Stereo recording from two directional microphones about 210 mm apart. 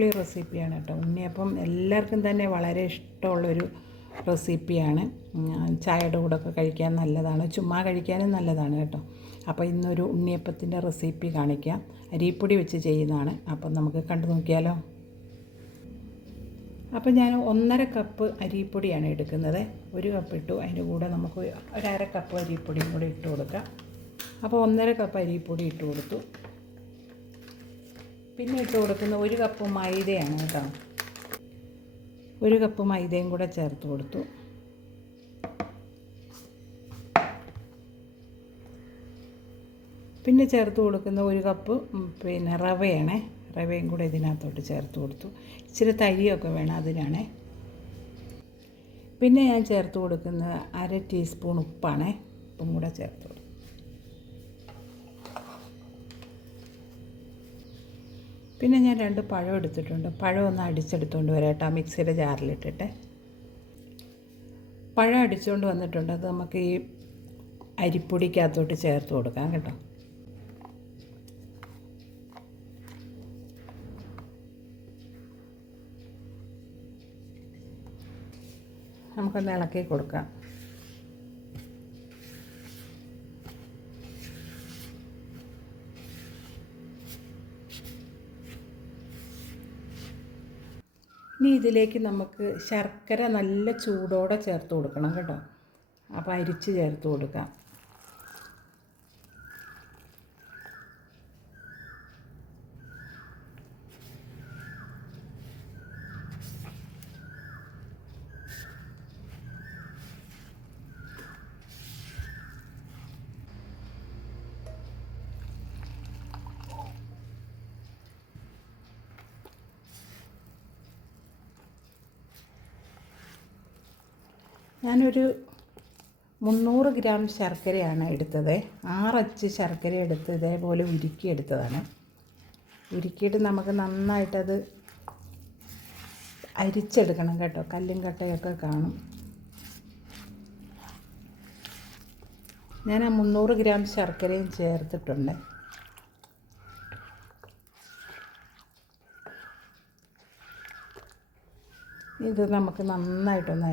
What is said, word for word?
റെസിപ്പിയാണ് കേട്ടോ. ഉണ്ണിയപ്പം എല്ലാവർക്കും തന്നെ വളരെ ഇഷ്ടമുള്ളൊരു റെസിപ്പിയാണ്. ചായയുടെ കൂടെ ഒക്കെ കഴിക്കാൻ നല്ലതാണ്, ചുമ്മാ കഴിക്കാനും നല്ലതാണ് കേട്ടോ. അപ്പോൾ ഇന്നൊരു ഉണ്ണിയപ്പത്തിൻ്റെ റെസിപ്പി കാണിക്കാം. അരിപ്പൊടി വെച്ച് ചെയ്യുന്നതാണ്. അപ്പം നമുക്ക് കണ്ടു നോക്കിയാലോ. അപ്പോൾ ഞാൻ ഒന്നര കപ്പ് അരിപ്പൊടിയാണ് എടുക്കുന്നത്. ഒരു കപ്പ് ഇട്ടു, അതിൻ്റെ കൂടെ നമുക്ക് ഒരു അര കപ്പ് അരിപ്പൊടിയും കൂടെ ഇട്ട് കൊടുക്കാം. അപ്പോൾ ഒന്നര കപ്പ് അരിപ്പൊടി ഇട്ട് കൊടുത്തു. പിന്നെ ഇട്ട് കൊടുക്കുന്ന ഒരു കപ്പ് മൈദയാണ് കേട്ടോ. ഒരു കപ്പ് മൈദയും കൂടെ ചേർത്ത് കൊടുത്തു. പിന്നെ ചേർത്ത് കൊടുക്കുന്ന ഒരു കപ്പ് പിന്നെ റവയാണേ. റവയും കൂടെ ഇതിനകത്തോട്ട് ചേർത്ത് കൊടുത്തു. ഇച്ചിരി തരിയൊക്കെ വേണം, അതിനാണേ. പിന്നെ ഞാൻ ചേർത്ത് കൊടുക്കുന്ന അര ടീസ്പൂൺ ഉപ്പാണേ. ഉപ്പും കൂടെ ചേർത്ത് കൊടുത്തു. പിന്നെ ഞാൻ രണ്ട് പഴം എടുത്തിട്ടുണ്ട്. പഴം ഒന്ന് അടിച്ചെടുത്തുകൊണ്ട് വരാട്ടോ, മിക്സിയുടെ ജാറിലിട്ടിട്ട്. പഴം അടിച്ചുകൊണ്ട് വന്നിട്ടുണ്ട്. അത് നമുക്ക് ഈ അരിപ്പൊടിക്കകത്തോട്ട് ചേർത്ത് കൊടുക്കാം കേട്ടോ. നമുക്കൊന്ന് ഇളക്കി കൊടുക്കാം. ഇനി ഇതിലേക്ക് നമുക്ക് ശർക്കര നല്ല ചൂടോടെ ചേർത്ത് കൊടുക്കണം കേട്ടോ. അപ്പോൾ അരിച്ച് ചേർത്ത് കൊടുക്കാം. ഞാനൊരു മുന്നൂറ് ഗ്രാം ശർക്കരയാണ് എടുത്തത്. ആറച്ച് ശർക്കര എടുത്ത് ഇതേപോലെ ഉരുക്കിയെടുത്തതാണ്. ഉരുക്കിയിട്ട് നമുക്ക് നന്നായിട്ടത് അരിച്ചെടുക്കണം കേട്ടോ. കല്ലും കട്ടയൊക്കെ കാണും. ഞാൻ ആ മുന്നൂറ് ഗ്രാം ശർക്കരയും ചേർത്തിട്ടുണ്ട്. ഇത് നമുക്ക് നന്നായിട്ടൊന്ന്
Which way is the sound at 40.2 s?
30° left (ahead or behind).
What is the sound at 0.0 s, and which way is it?
A woman's voice, 30° left (ahead or behind).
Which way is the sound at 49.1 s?
30° left (ahead or behind).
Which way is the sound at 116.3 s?
5° right (ahead or behind).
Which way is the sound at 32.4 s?
30° left (ahead or behind).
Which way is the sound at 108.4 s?
25° right (ahead or behind).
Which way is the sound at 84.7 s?
Centre (ahead or behind).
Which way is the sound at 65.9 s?
30° left (ahead or behind).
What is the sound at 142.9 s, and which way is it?
A woman's voice, 30° left (ahead or behind).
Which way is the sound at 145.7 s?
5° right (ahead or behind).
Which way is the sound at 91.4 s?
35° left (ahead or behind).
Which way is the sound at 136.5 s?
20° left (ahead or behind).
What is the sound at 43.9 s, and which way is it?
Speech, 35° left (ahead or behind).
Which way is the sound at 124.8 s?
15° left (ahead or behind).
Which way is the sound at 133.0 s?
20° left (ahead or behind).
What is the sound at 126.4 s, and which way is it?
A woman's voice, 15° left (ahead or behind).